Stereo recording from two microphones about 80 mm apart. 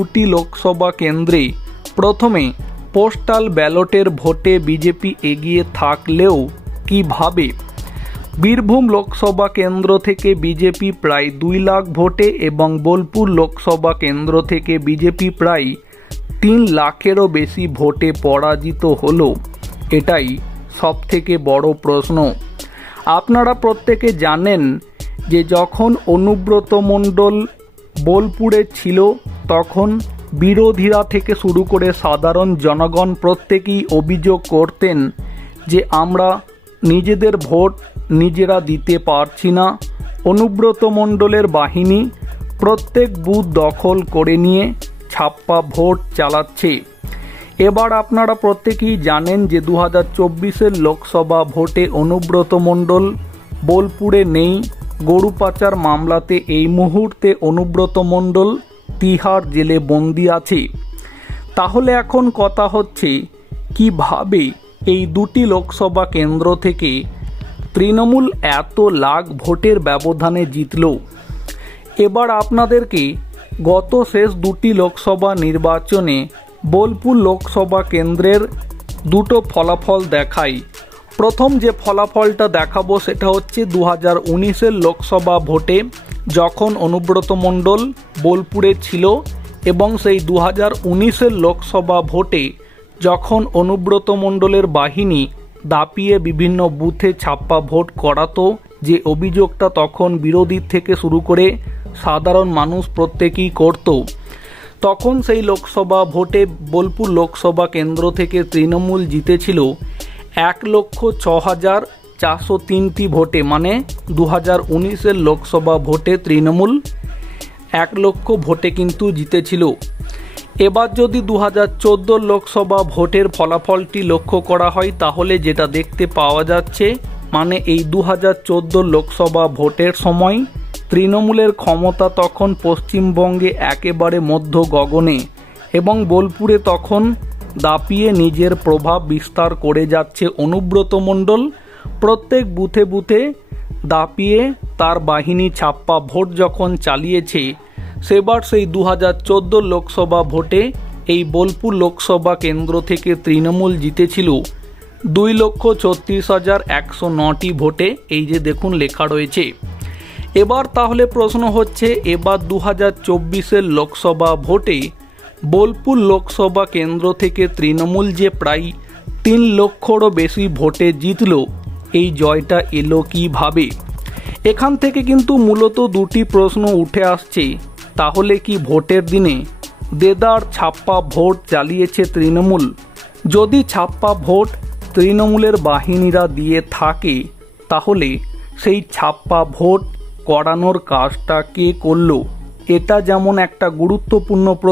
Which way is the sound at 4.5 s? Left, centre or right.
Left.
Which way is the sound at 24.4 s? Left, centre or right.
Left.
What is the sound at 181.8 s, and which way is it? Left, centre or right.
Speech, centre.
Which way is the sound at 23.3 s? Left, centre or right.
Left.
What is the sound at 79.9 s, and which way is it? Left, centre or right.
Speech, centre.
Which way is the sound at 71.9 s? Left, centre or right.
Left.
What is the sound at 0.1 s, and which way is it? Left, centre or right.
Speech, left.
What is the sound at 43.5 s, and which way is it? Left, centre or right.
Speech, left.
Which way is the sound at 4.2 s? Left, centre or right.
Centre.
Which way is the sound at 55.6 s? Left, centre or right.
Left.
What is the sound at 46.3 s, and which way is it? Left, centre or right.
Music, left.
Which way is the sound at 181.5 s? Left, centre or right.
Left.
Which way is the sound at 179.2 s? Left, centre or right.
Centre.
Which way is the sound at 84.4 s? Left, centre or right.
Left.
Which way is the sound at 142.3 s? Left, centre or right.
Left.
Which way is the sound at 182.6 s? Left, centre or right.
Centre.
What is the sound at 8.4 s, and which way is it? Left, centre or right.
Speech, left.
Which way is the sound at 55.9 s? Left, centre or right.
Left.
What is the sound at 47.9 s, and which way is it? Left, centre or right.
Speech, left.